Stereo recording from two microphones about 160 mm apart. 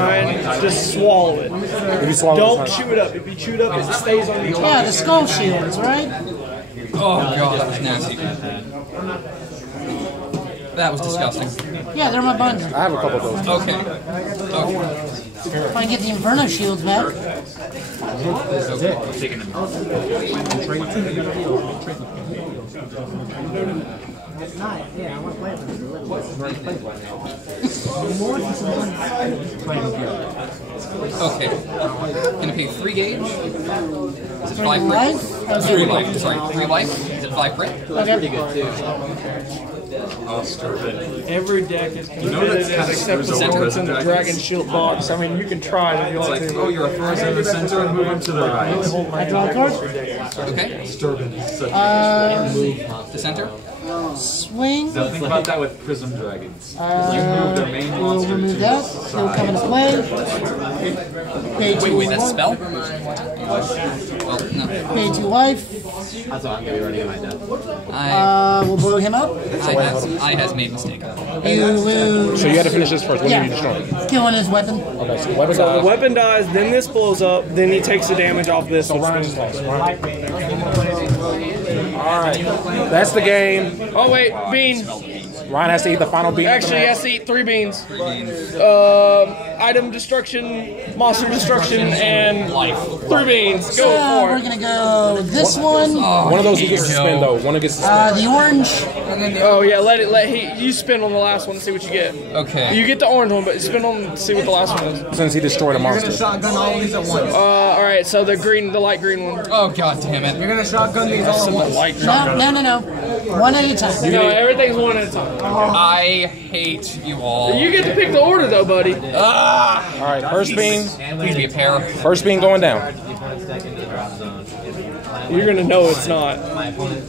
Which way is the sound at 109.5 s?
35° right (ahead or behind).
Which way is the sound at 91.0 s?
45° left (ahead or behind).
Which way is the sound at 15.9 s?
30° left (ahead or behind).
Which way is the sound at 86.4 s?
55° left (ahead or behind).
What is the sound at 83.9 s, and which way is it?
A man's voice, 55° left (ahead or behind).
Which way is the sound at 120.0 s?
5° left (ahead or behind).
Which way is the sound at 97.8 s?
20° left (ahead or behind).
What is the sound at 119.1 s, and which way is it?
Speech, 40° right (ahead or behind).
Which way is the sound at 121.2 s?
45° right (ahead or behind).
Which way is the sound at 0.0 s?
55° left (ahead or behind).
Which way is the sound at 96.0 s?
35° right (ahead or behind).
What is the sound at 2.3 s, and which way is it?
A man's voice, 55° left (ahead or behind).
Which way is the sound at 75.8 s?
65° right (ahead or behind).